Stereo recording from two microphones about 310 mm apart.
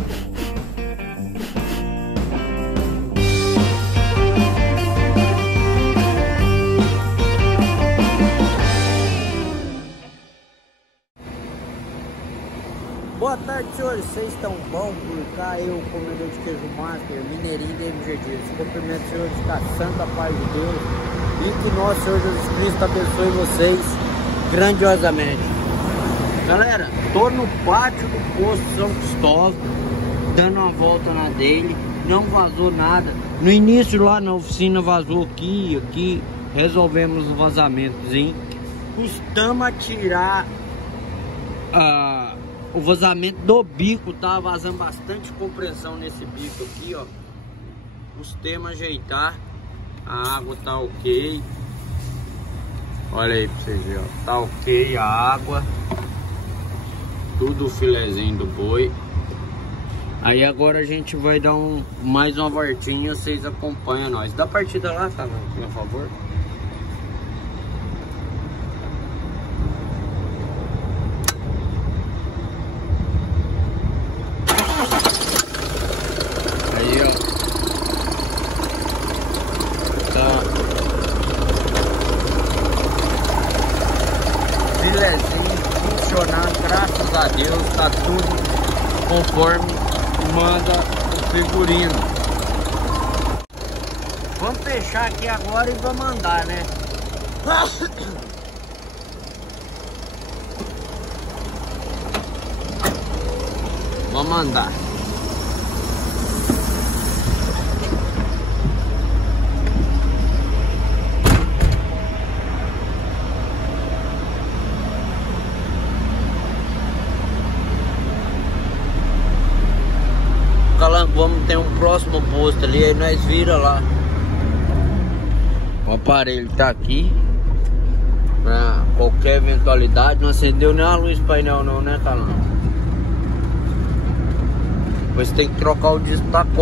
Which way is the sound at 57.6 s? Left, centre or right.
Centre.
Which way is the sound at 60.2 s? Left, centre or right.
Left.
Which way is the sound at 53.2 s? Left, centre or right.
Centre.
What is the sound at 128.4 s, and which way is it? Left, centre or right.
Speech, centre.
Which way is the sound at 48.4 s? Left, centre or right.
Centre.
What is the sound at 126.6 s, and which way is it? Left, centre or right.
Speech, centre.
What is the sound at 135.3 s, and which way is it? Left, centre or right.
Speech, centre.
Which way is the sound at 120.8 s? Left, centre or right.
Centre.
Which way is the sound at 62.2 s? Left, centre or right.
Centre.